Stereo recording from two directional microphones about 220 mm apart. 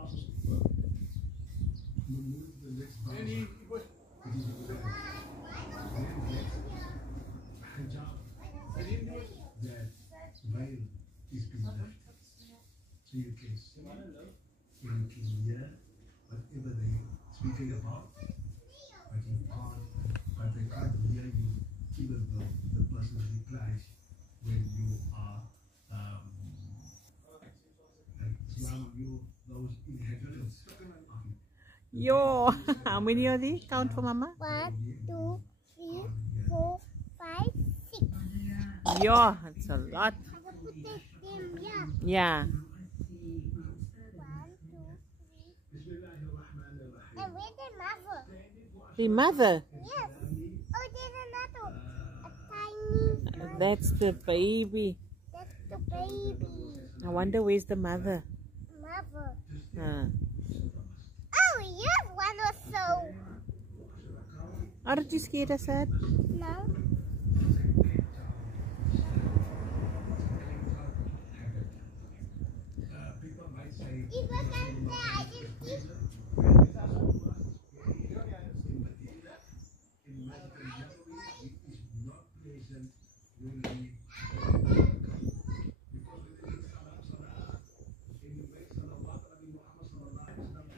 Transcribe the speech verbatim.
So you can see, you can hear whatever they speaking about, but you can't, but they can't hear you, even though the person replies when you are, um, like Islam, you, those inhabitants. Yo, how many are they? Count for Mama. One, two, three, four, five, six. Yo, that's a lot. Yeah. And where's the mother? The mother? Yes. Oh, there's another. A tiny. That's the baby. That's the baby. I wonder where's the mother? Mother. Huh. Oh, yes, one or so. Aren't you scared, Asad? No. If I can say, I just keep.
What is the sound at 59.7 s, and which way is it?
Speech, 15° right (ahead or behind).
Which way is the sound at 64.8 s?
10° right (ahead or behind).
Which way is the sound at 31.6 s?
15° right (ahead or behind).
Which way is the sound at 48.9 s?
20° right (ahead or behind).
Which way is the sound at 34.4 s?
15° left (ahead or behind).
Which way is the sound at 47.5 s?
Centre (ahead or behind).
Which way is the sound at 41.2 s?
50° right (ahead or behind).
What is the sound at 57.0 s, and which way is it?
Speech, 10° right (ahead or behind).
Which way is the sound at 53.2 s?
20° right (ahead or behind).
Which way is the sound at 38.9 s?
10° right (ahead or behind).